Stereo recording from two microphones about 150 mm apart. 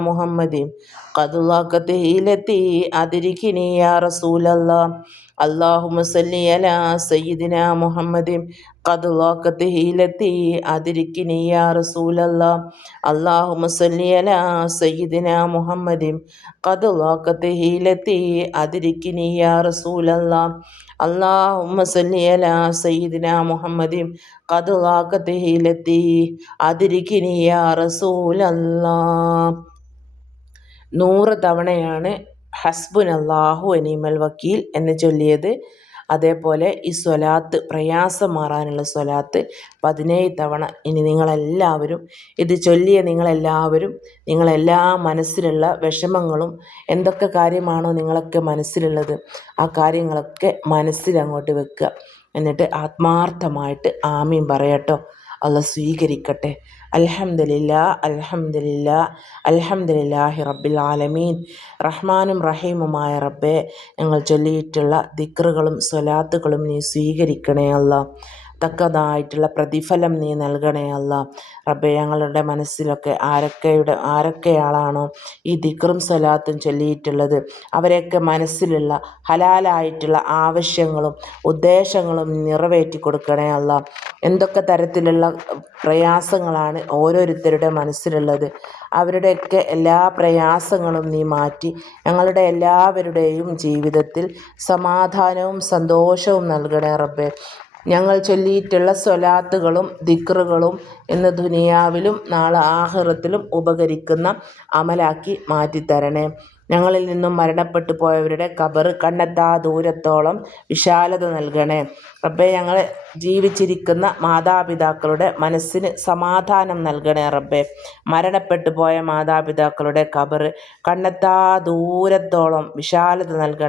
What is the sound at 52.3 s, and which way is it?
Speech, 5° right (ahead or behind).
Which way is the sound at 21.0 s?
Centre (ahead or behind).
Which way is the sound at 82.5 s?
15° right (ahead or behind).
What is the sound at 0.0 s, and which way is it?
Speech, 5° right (ahead or behind).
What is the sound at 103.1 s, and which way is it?
Speech, 15° right (ahead or behind).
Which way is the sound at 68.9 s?
Centre (ahead or behind).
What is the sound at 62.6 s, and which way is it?
A woman's voice, 5° right (ahead or behind).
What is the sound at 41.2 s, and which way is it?
A woman's voice, centre (ahead or behind).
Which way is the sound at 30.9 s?
10° right (ahead or behind).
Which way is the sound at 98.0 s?
30° right (ahead or behind).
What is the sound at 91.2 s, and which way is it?
Speech, 20° right (ahead or behind).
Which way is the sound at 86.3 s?
15° right (ahead or behind).